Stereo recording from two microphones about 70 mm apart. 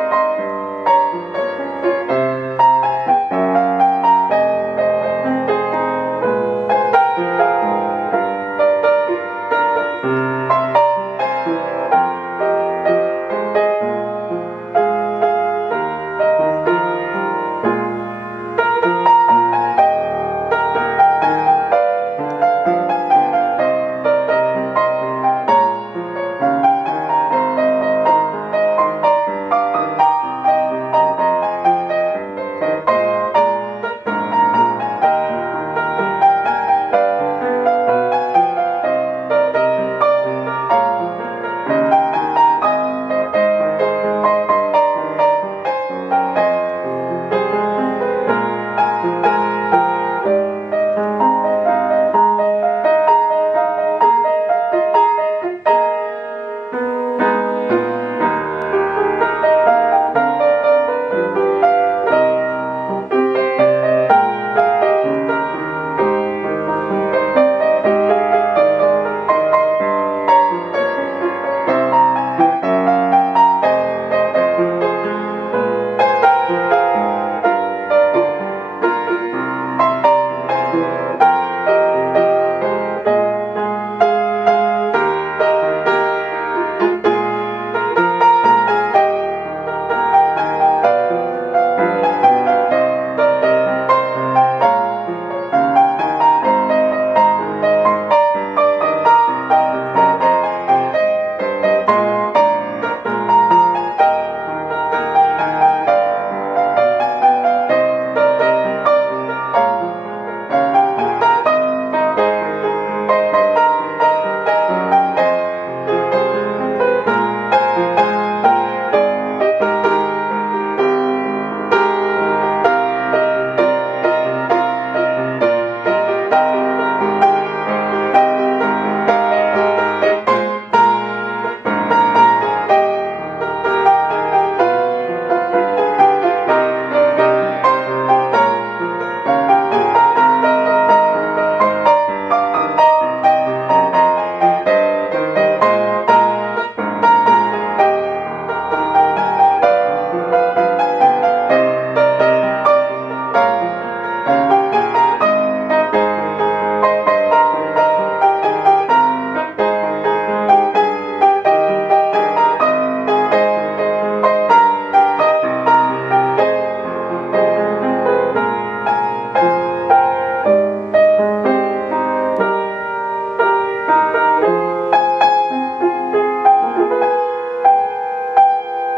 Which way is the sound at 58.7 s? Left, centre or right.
Centre.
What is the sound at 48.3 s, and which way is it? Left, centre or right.
Music, centre.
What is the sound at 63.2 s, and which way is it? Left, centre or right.
Music, centre.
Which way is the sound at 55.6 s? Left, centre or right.
Centre.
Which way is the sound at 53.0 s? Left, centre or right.
Centre.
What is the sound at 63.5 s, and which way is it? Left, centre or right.
Music, centre.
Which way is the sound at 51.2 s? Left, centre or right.
Centre.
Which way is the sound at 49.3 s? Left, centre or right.
Centre.